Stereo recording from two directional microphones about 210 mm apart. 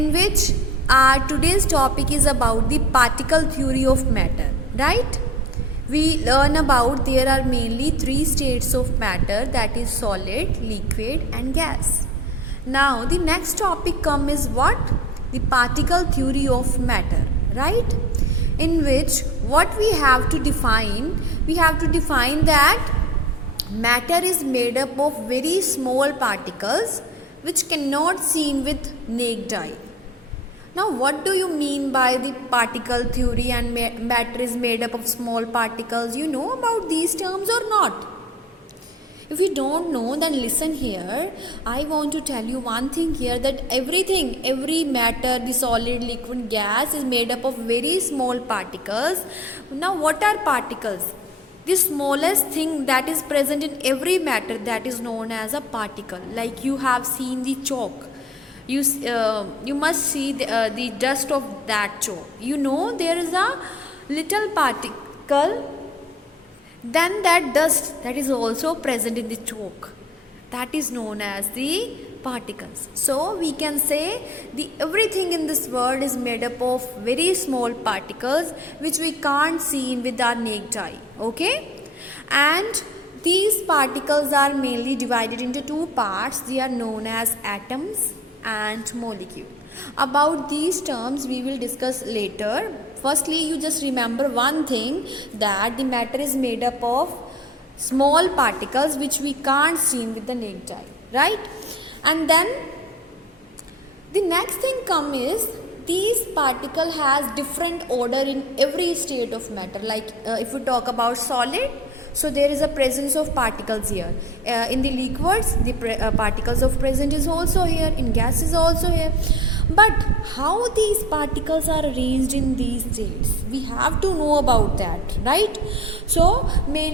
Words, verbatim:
in which our today's topic is about the particle theory of matter, right? We learn about there are mainly three states of matter, that is solid, liquid and gas. Now the next topic come is what? The particle theory of matter, right? In which what we have to define, we have to define that matter is made up of very small particles which cannot seen with naked eye. Now what do you mean by the particle theory and ma matter is made up of small particles? You know about these terms or not? If you don't know, then listen here. I want to tell you one thing here, that everything, every matter, the solid, liquid, gas is made up of very small particles. Now what are particles? The smallest thing that is present in every matter, that is known as a particle. Like you have seen the chalk. You, uh, you must see the, uh, the dust of that chalk. You know there is a little particle, then that dust that is also present in the chalk, that is known as the particles. So we can say the everything in this world is made up of very small particles which we can't see with our naked eye. Okay, and these particles are mainly divided into two parts. They are known as atoms and molecule. About these terms we will discuss later. Firstly, you just remember one thing, that the matter is made up of small particles which we can't see with the naked eye, right? And then the next thing come is these particle has different order in every state of matter. Like uh, if we talk about solid, so there is a presence of particles here. Uh, in the liquids, the pre uh, particles of present is also here. In gas is also here. But how these particles are arranged in these states, we have to know about that, right? So mainly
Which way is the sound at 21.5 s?
15° right (ahead or behind).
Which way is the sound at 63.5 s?
5° right (ahead or behind).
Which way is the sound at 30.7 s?
20° right (ahead or behind).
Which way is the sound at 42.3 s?
20° right (ahead or behind).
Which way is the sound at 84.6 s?
10° right (ahead or behind).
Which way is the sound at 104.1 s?
15° right (ahead or behind).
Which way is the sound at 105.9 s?
25° right (ahead or behind).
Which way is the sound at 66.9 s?
Centre (ahead or behind).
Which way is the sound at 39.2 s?
25° right (ahead or behind).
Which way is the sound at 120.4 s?
20° right (ahead or behind).